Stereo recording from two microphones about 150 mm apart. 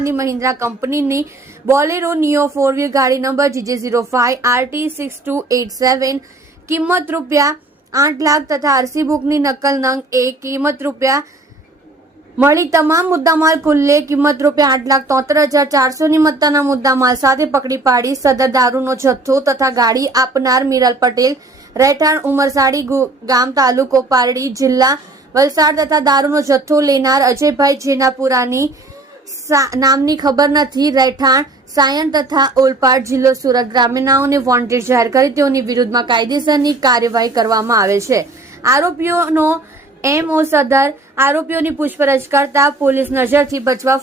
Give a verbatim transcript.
મહિન્દ્રા કંપનીની Bolero neo four wheel ગાડી number GJ zero five RT six two eight seven કિંમત રૂપિયા આઠ લાખ તથા આરસી બુકની નકલ નંગ એક કિંમત રૂપિયા મળી તમામ મુદ્દામાલ કુલ્લે કિંમત રૂપિયા આઠ લાખ તોતેર હજાર ચારસો ની મત્તાના મુદ્દામાલ સાથે પકડી પાડી સદર દારૂનો જથ્થો તથા ગાડી આપનાર મિરલ પટેલ રહેઠાણ ઉમરસાડી ગામ તાલુકો પારડી જિલ્લા વલસાડ તથા દારૂનો જથ્થો લેનાર અજયભાઈ જેનાપુરાની નામની ખબર નથી રહેઠાણ સાયન તથા ઓલપાડ જિલ્લો સુરત ગ્રામ્યનાઓને વોન્ટેડ જાહેર કરી તેઓની વિરુદ્ધમાં કાયદેસરની કાર્યવાહી કરવામાં આવે છે. આરોપીઓનો એમઓ સદર આરોપીઓની પૂછપરછ કરતા પોલીસ નજરથી બચવા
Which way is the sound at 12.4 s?
20° right (ahead or behind).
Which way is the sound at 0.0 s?
20° right (ahead or behind).